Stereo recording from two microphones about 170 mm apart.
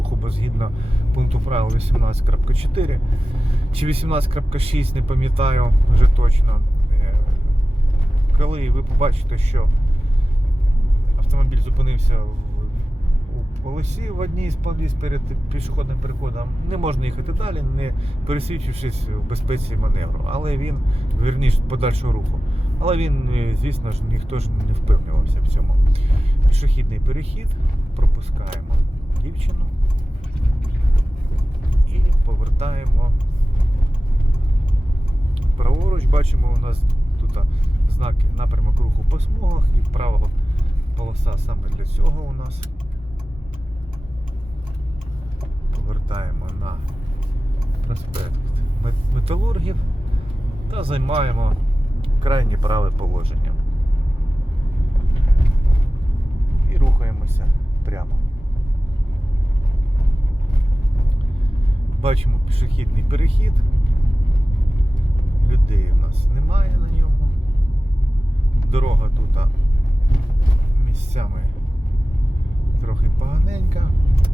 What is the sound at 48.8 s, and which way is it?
Speech, 35° right (ahead or behind).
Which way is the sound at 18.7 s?
40° right (ahead or behind).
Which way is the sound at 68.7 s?
40° right (ahead or behind).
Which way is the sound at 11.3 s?
40° right (ahead or behind).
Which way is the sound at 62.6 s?
35° right (ahead or behind).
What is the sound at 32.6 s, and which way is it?
Speech, 35° right (ahead or behind).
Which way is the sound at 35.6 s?
35° right (ahead or behind).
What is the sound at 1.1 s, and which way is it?
Speech, 40° right (ahead or behind).